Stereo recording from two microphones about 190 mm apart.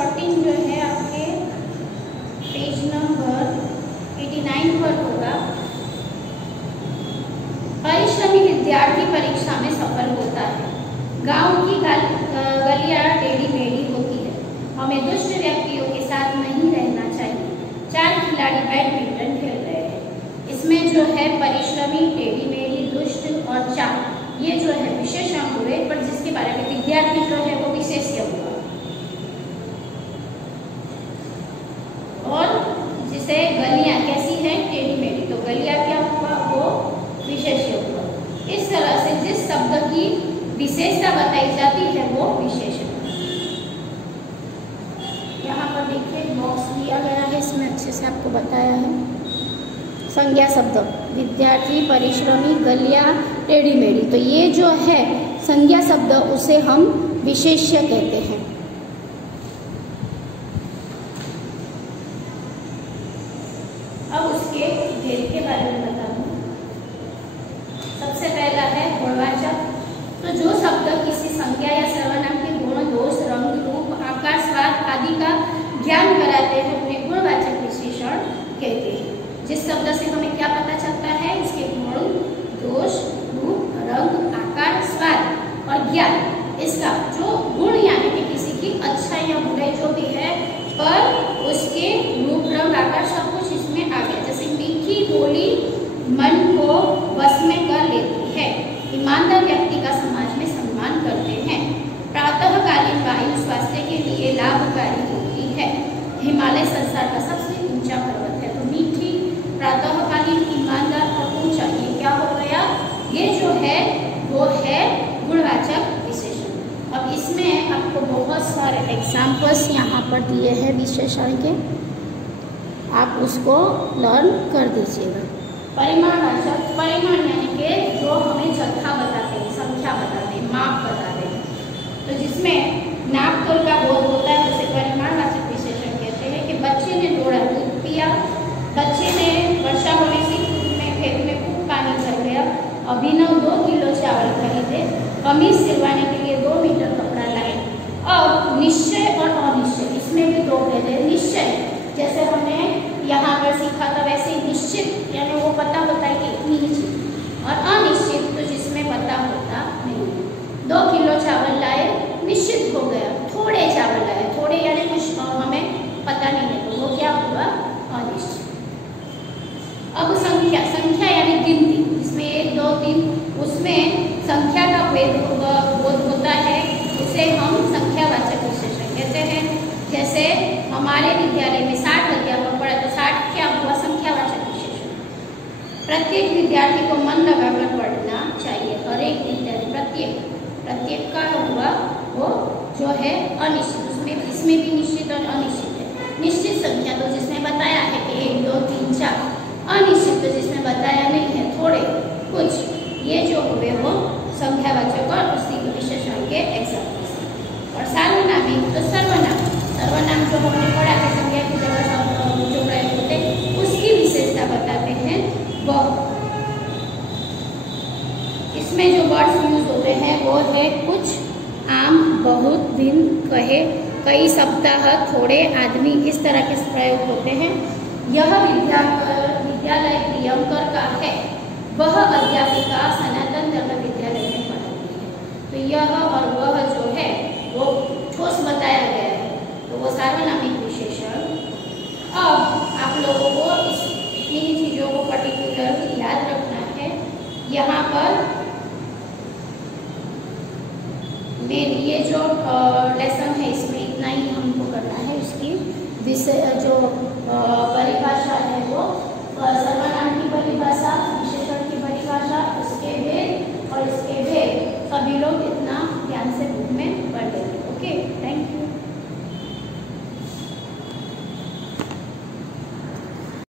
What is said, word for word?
Fourteen जो है आपके पेज नंबर नवासी पर होगा। परिश्रमी विद्यार्थी परीक्षा में सफल होता है। गांव की गल, गलियां टेढ़ी मेढ़ी होती है। हमें दुष्ट व्यक्तियों के साथ नहीं रहना चाहिए। चार खिलाड़ी बैडमिंटन खेल रहे हैं। इसमें जो है परिश्रमी, टेढ़ी मेढ़ी, दुष्ट और चार, ये जो है विशेषण हुए, पर जिसके बारे में विद्यार्थी जो है वो विशेष्य हुआ। और जिसे गलियां कैसी है, टेढ़ी मेढ़ी, तो गलियां क्या हुआ, वो विशेष्य हुआ। इस तरह से जिस शब्द की विशेषता बताई जाती है वो विशेषण। यहाँ पर देखिए बॉक्स दिया गया है, इसमें अच्छे से आपको बताया है। संज्ञा शब्द विद्यार्थी, परिश्रमी, गलियां, टेढ़ी मेढ़ी, तो ये जो है संज्ञा शब्द उसे हम विशेष्य कहते हैं। अब उसके भेद के बारे में बता दूं। सबसे पहला है गुणवाचक। तो जो शब्द किसी संज्ञा या सर्वनाम के गुण, दोष, रंग, रूप, आकार, स्वाद आदि का ज्ञान कराते हैं उन्हें गुणवाचक विशेषण कहते हैं। जिस शब्द से हमें क्या पता चलता है, इसके गुण, दोष, रूप, रंग, आकार, स्वाद और ज्ञान, इसका जो गुण यानी कि किसी की अच्छाई या बुराई जो भी है, पर उसके रूप, रंग, आकार सब कुछ इसमें आ गया। जैसे मीठी बोली मन को वश में कर लेती है। ईमानदार व्यक्ति का समाज में सम्मान करते हैं। प्रातःकालीन वायु स्वास्थ्य के लिए लाभकारी होती है। हिमालय संसार का सबसे ऊंचा पर्वत है। तो मीठी, प्रातःकालीन, ईमानदार और ऊंचा, ये क्या हो गया, ये जो है वो है गुणवाचक विशेषण। अब इसमें आपको बहुत सारे एग्जाम्पल्स यहाँ पर दिए हैं विशेषण के, आप उसको लर्न कर दीजिएगा। परिमाणवाचक, परिमाण यानी कि जो हमें जत्था बताते हैं, संख्या बताते हैं, माप बताते हैं। तो जिसमें नाप तोल का बोध होता है उसे परिमाणवाचक विशेषण कहते हैं। कि बच्चे ने दौड़ा दूध पिया, बच्चे ने वर्षा होने से में खेत में खूब पानी चल गया, अभिनव दो किलो चावल खरीदे, कमीज सिलवाने के लिए दो मीटर कपड़ा लाए। अब निश्चय और अनिश्चय, इसमें भी दो भेद है। निश्चय जैसे हमने यहाँ पर सीखा था, वैसे निश्चित यानी वो पता होता है कि इतनी ही चीज, और अनिश्चित तो जिसमें पता होता नहीं। दो किलो चावल लाए, निश्चित हो गया। थोड़े चावल लाए, थोड़े यानी कुछ हमें पता नहीं है, तो वो क्या हुआ, अनिश्चित। अब संख्या, संख्या यानी गिनती, जिसमें एक, दो, तीन, उसमें संख्या का बोध होता है, उसे हम संख्यावाचक विशेषण कहते हैं। जैसे हमारे विद्यालय में साठ अध्यापक पढ़े, तो साठ क्या हुआ, संख्यावाचक विशेषण। प्रत्येक विद्यार्थी को मन लगाकर पढ़ना चाहिए। हर एक विद्यार्थी, प्रत्येक, प्रत्येक का हुआ वो जो है अनिश्चित, उसमें इसमें भी निश्चित और अनिश्चित है। निश्चित संख्या तो जिसमें बताया है कि एक, दो, तीन, चार। अनिश्चित तो जिसमें बताया नहीं है, थोड़े, कुछ, ये जो हुए वो संख्यावाचक और उसी विशेषण के एग्जाम्पल्स। और सार्वनामिक, तो सर्वनाम, सर्वनाम जो हमने पढ़ा है संज्ञा की जगह जो प्रयोग होते हैं उसकी विशेषता बताते हैं वह। इसमें जो वर्ड्स यूज होते हैं वो है कुछ, आम, बहुत, दिन, कहे, कई, सप्ताह, थोड़े, आदमी, इस तरह के प्रयोग होते हैं। यह विद्या विद्यालय प्रियंकर का है। वह अध्यापिका सनातन धर्म विद्यालय में पढ़ाती है। तो यह और वह जो है वो ठोस बताया गया है, तो वो सार्वनामिक विशेषण। अब आप लोगों को इस इतनी ही चीज़ों को पर्टिकुलर याद रखना है। यहाँ पर मेन ये जो लेसन है इसमें इतना ही हमको करना है। इसकी विषय जो परिभाषा है वो सर्वनाम की परिभाषा, विशेषण की परिभाषा, उसके भेद और इसके भेद सभी लोग इतना ध्यान से बुक में पढ़ लेंगे। Okay, thank you.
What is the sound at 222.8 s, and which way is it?
A woman's voice, 50° right (ahead or behind).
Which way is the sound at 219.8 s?
15° right (ahead or behind).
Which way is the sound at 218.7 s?
Centre (ahead or behind).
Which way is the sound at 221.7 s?
50° right (ahead or behind).